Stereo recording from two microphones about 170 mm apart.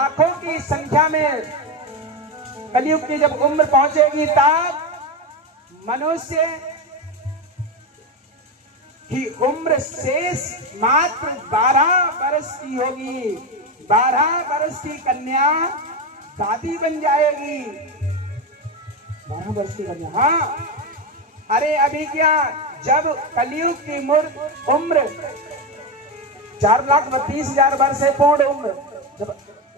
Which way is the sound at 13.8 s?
45° right (ahead or behind).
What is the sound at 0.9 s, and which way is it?
Speech, 35° right (ahead or behind).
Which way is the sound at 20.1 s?
45° right (ahead or behind).